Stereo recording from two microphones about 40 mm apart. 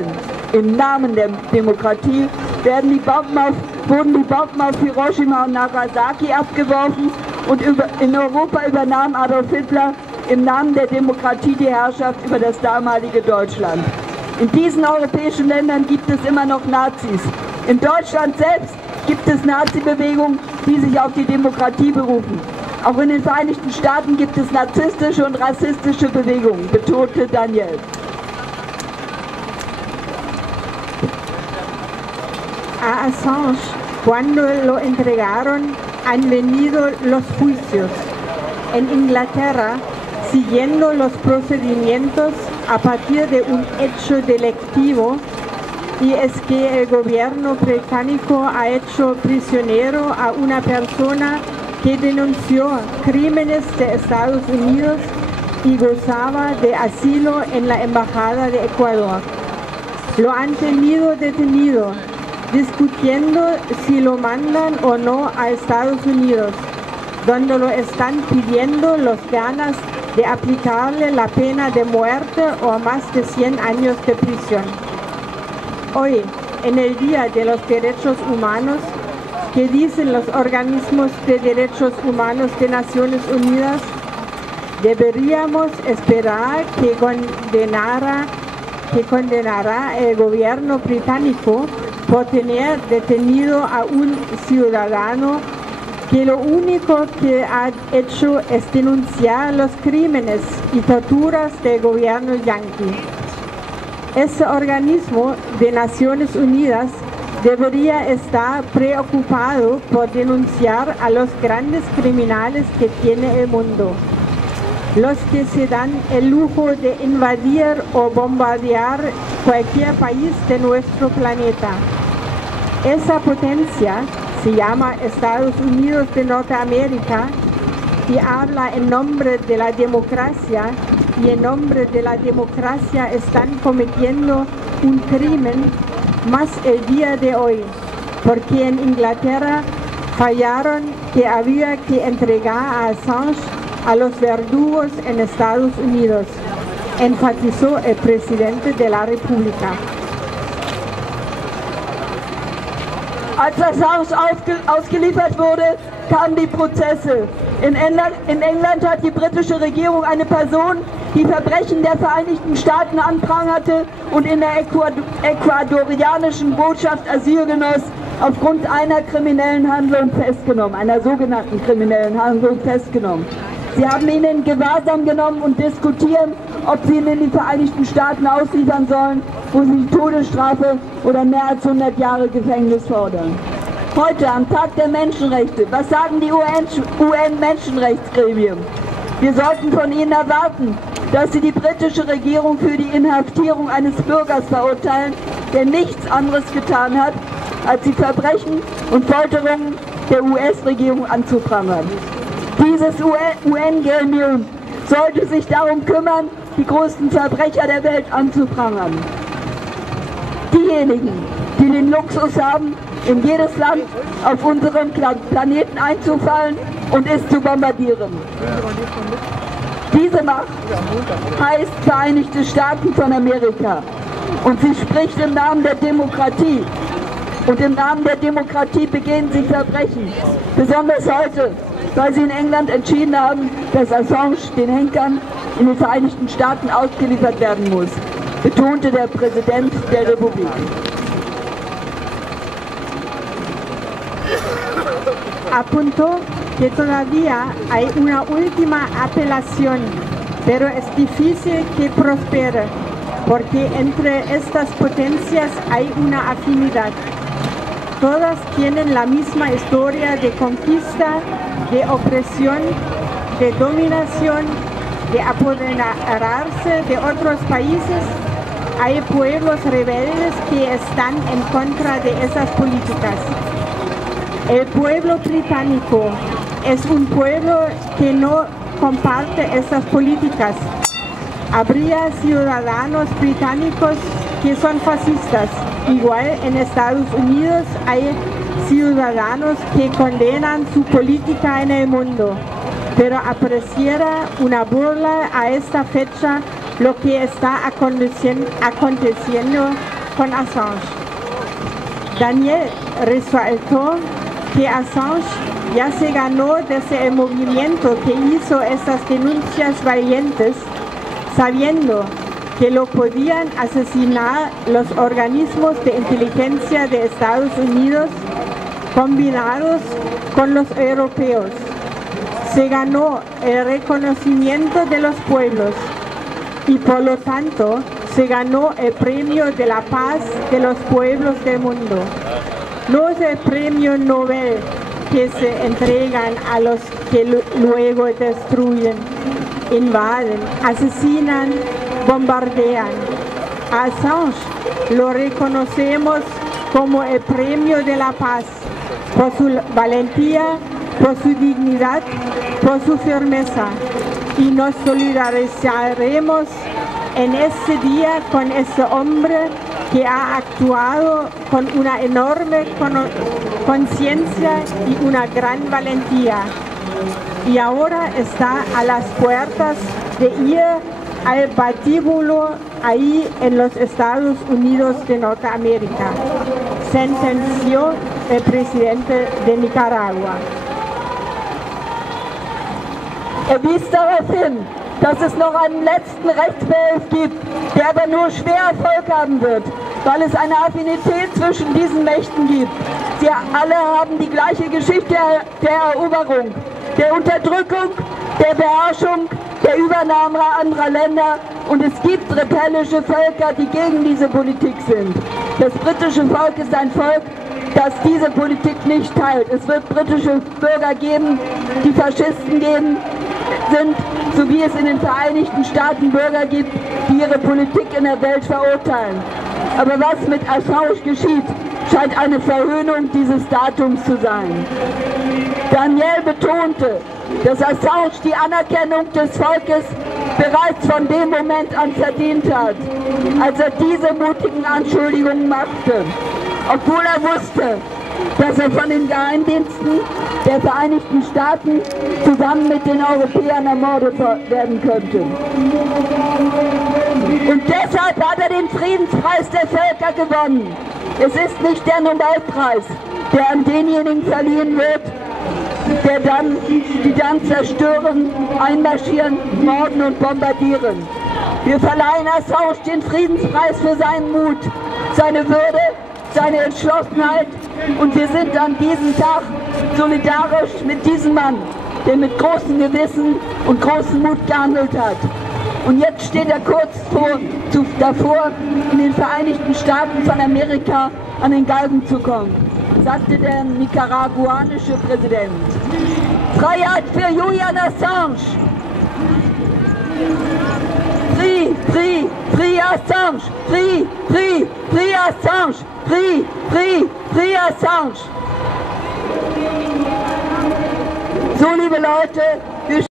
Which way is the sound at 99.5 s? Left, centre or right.
Centre.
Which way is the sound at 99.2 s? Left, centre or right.
Centre.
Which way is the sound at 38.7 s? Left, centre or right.
Centre.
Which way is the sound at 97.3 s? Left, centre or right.
Centre.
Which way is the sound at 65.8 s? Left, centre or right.
Centre.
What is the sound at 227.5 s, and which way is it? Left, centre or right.
Speech, centre.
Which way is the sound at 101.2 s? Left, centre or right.
Centre.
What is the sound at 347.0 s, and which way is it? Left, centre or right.
A woman's voice, centre.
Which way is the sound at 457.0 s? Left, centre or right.
Centre.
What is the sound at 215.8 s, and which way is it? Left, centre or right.
A woman's voice, centre.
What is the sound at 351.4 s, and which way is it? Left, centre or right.
A woman's voice, centre.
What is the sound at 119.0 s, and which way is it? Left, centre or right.
Speech, centre.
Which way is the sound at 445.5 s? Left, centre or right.
Centre.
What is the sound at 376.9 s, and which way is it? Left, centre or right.
Speech, centre.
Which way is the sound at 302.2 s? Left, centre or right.
Centre.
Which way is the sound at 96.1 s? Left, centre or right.
Centre.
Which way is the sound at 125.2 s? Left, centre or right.
Centre.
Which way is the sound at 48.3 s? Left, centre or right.
Centre.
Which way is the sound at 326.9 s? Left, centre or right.
Centre.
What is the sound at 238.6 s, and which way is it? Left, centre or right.
A woman's voice, centre.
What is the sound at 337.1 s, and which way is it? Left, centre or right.
A woman's voice, centre.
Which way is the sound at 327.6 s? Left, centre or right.
Centre.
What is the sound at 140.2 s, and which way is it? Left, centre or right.
Speech, centre.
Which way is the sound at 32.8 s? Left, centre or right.
Centre.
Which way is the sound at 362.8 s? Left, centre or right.
Centre.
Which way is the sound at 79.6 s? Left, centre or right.
Centre.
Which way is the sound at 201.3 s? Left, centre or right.
Centre.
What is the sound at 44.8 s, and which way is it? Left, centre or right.
Speech, centre.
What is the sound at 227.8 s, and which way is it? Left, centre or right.
A woman's voice, centre.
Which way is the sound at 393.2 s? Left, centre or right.
Centre.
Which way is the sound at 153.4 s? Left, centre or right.
Centre.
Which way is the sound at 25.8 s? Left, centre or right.
Centre.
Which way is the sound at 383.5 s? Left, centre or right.
Centre.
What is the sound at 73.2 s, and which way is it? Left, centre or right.
Speech, centre.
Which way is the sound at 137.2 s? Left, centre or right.
Centre.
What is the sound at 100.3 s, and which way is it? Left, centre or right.
Speech, centre.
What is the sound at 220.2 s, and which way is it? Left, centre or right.
A woman's voice, centre.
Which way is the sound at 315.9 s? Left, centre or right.
Centre.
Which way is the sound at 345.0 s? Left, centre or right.
Centre.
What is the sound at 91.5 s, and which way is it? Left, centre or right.
Vehicle, centre.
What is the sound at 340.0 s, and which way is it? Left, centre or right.
A woman's voice, centre.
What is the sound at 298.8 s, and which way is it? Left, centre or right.
Speech, centre.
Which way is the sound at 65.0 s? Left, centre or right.
Centre.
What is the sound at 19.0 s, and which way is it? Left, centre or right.
Speech, centre.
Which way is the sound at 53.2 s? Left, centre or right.
Centre.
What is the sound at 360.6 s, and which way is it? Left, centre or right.
Speech, centre.